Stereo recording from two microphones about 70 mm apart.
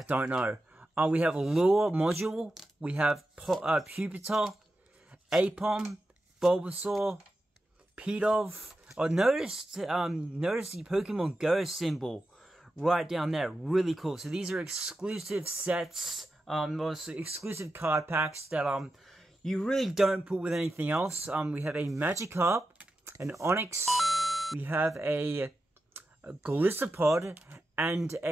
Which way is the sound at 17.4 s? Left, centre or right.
Right.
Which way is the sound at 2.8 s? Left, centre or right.
Centre.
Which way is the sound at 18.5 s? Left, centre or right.
Centre.